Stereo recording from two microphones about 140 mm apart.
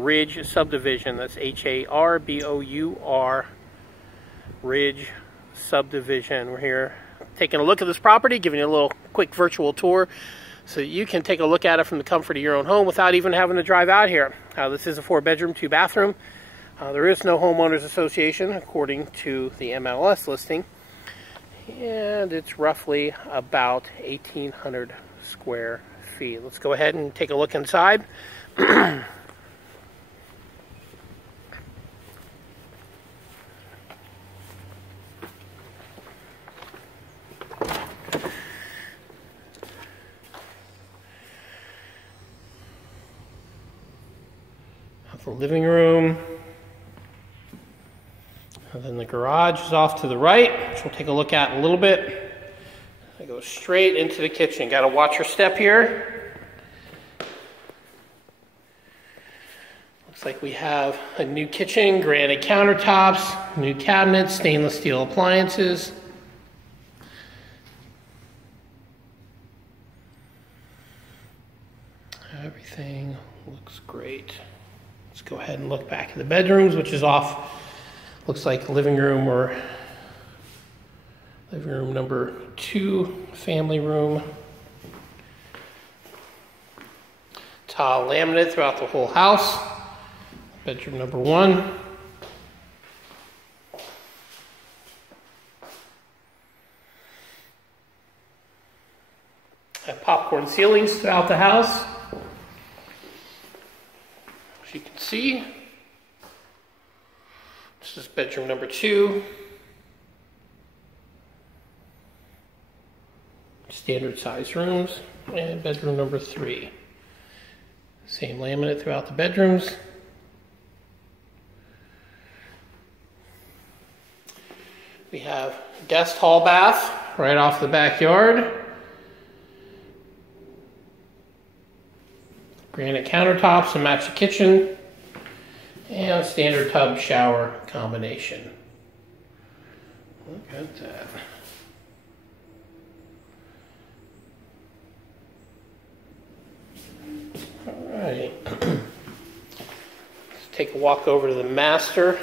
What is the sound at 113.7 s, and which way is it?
Speech, 15° left (ahead or behind).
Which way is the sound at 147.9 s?
Centre (ahead or behind).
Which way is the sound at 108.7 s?
Centre (ahead or behind).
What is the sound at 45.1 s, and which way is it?
Speech, centre (ahead or behind).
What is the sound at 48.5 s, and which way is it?
Speech, centre (ahead or behind).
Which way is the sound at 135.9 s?
5° right (ahead or behind).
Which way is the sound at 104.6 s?
5° left (ahead or behind).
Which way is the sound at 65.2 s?
Centre (ahead or behind).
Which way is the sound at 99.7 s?
5° left (ahead or behind).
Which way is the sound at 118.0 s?
5° left (ahead or behind).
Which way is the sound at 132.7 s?
5° right (ahead or behind).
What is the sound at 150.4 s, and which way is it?
Speech, 5° right (ahead or behind).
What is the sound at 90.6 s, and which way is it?
Speech, centre (ahead or behind).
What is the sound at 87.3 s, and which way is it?
A man's voice, centre (ahead or behind).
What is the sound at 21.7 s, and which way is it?
Speech, 15° left (ahead or behind).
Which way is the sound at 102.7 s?
Centre (ahead or behind).